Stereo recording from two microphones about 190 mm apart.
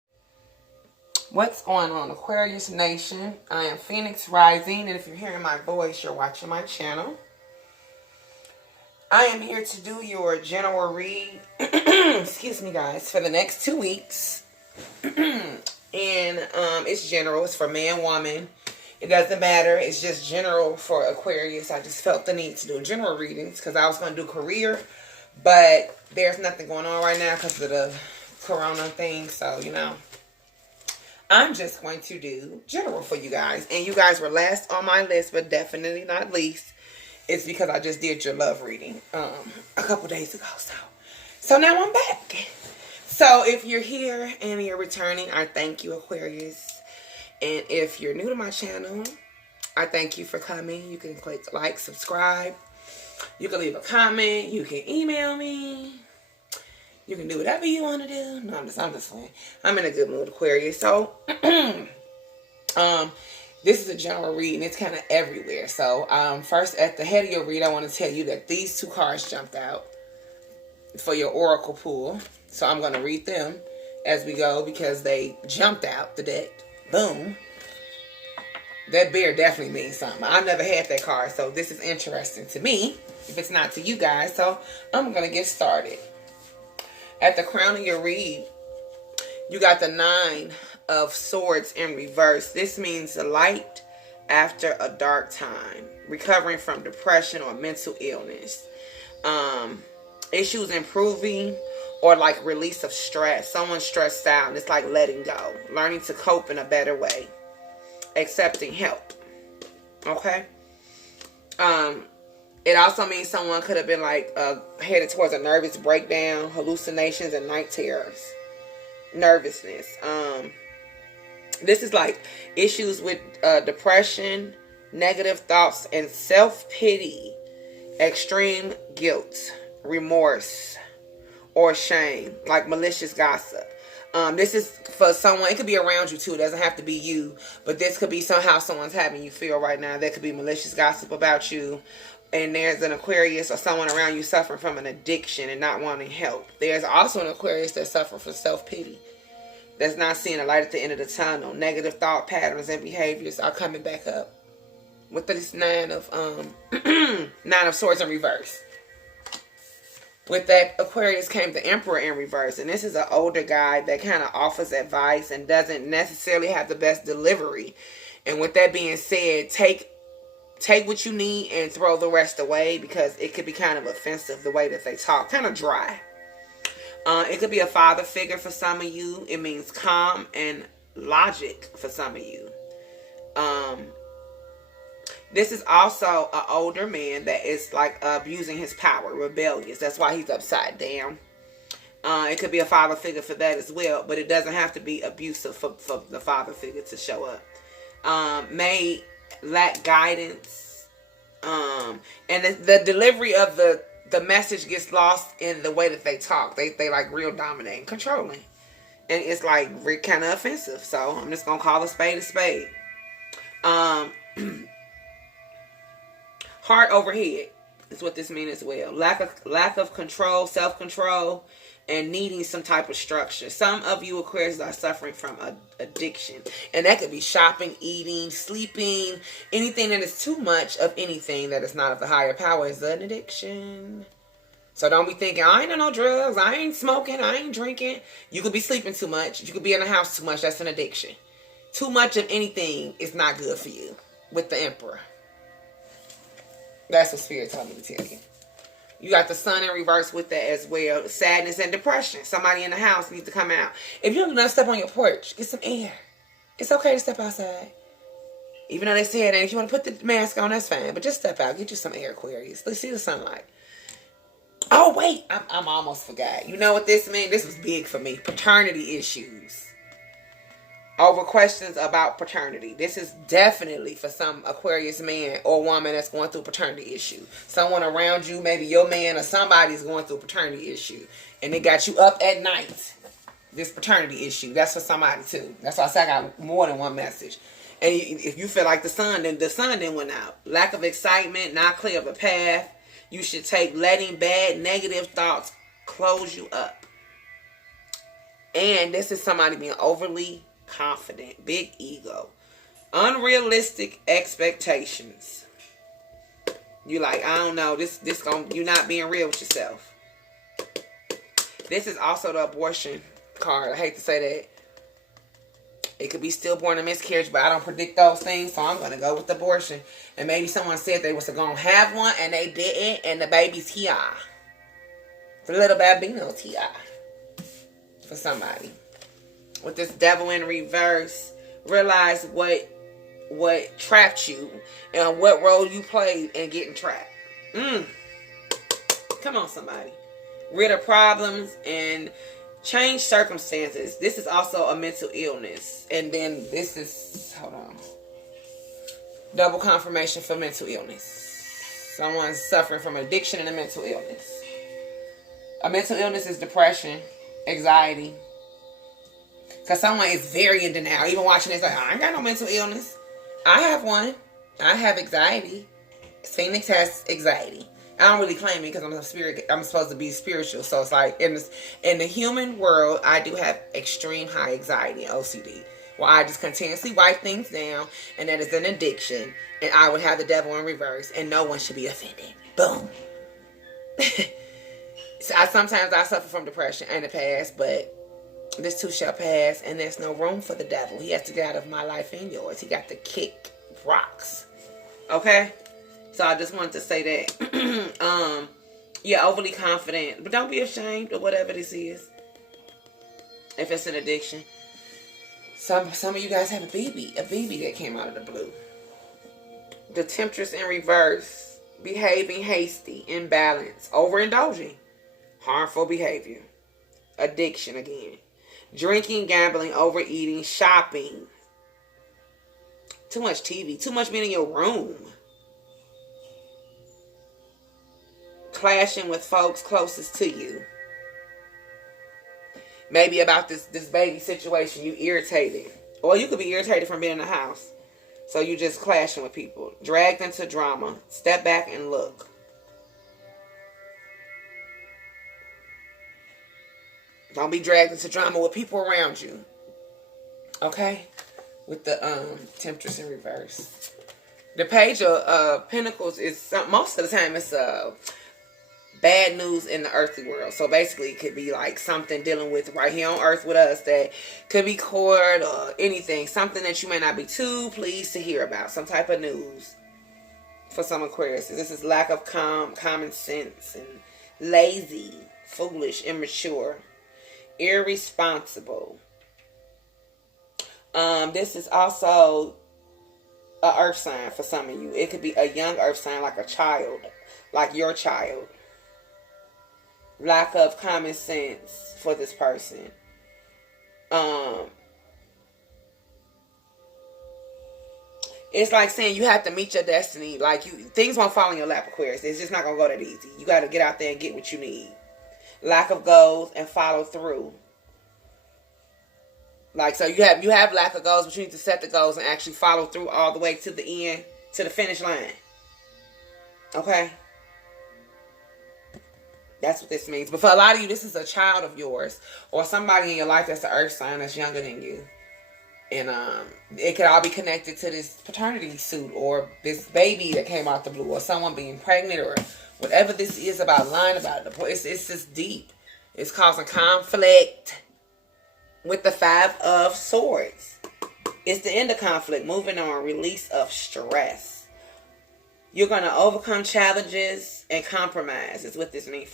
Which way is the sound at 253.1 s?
45° left (ahead or behind).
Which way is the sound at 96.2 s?
40° left (ahead or behind).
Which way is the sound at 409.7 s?
45° left (ahead or behind).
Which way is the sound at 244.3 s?
40° left (ahead or behind).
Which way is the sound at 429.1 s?
45° left (ahead or behind).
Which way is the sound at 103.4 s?
45° left (ahead or behind).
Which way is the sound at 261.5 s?
40° left (ahead or behind).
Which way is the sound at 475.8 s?
Centre (ahead or behind).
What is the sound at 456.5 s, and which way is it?
Speech, 45° left (ahead or behind).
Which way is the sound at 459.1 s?
40° left (ahead or behind).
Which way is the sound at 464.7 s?
70° left (ahead or behind).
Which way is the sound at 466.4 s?
45° left (ahead or behind).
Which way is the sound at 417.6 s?
45° left (ahead or behind).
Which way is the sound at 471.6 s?
40° left (ahead or behind).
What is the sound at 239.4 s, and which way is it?
Speech, 70° left (ahead or behind).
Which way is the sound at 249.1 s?
40° left (ahead or behind).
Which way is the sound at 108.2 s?
40° left (ahead or behind).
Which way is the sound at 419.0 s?
45° left (ahead or behind).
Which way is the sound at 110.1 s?
40° left (ahead or behind).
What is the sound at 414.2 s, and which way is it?
Speech, 40° left (ahead or behind).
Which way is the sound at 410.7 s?
45° left (ahead or behind).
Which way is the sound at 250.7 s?
45° left (ahead or behind).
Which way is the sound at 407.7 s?
30° left (ahead or behind).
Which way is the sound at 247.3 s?
5° right (ahead or behind).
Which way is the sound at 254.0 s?
65° left (ahead or behind).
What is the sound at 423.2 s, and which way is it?
Speech, 50° left (ahead or behind).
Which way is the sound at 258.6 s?
40° left (ahead or behind).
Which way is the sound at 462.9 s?
Centre (ahead or behind).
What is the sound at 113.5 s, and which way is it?
Speech, 45° left (ahead or behind).